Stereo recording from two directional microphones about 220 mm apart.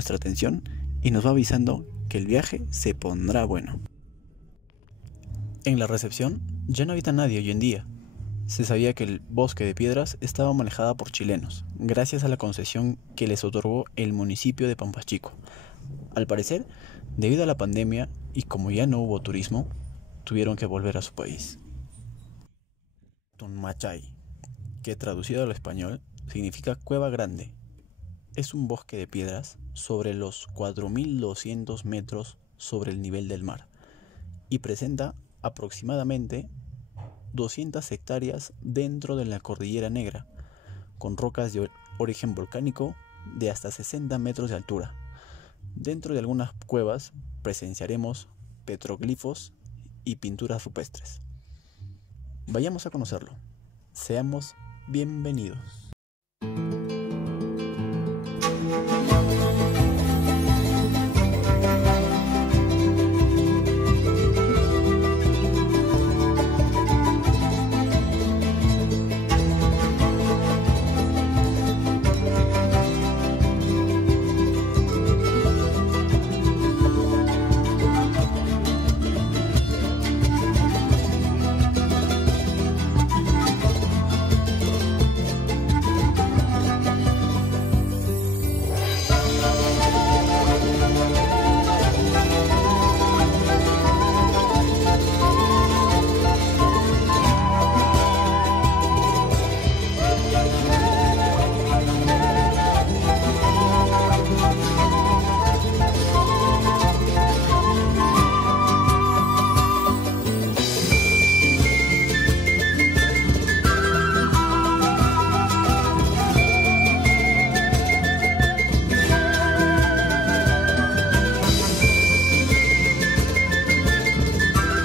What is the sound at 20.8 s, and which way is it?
Speech, 35° left (ahead or behind).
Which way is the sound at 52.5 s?
30° left (ahead or behind).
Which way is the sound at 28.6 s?
30° left (ahead or behind).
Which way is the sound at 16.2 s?
35° left (ahead or behind).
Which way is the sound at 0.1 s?
40° left (ahead or behind).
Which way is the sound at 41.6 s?
35° left (ahead or behind).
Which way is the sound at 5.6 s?
35° left (ahead or behind).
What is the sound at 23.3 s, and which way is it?
Speech, 30° left (ahead or behind).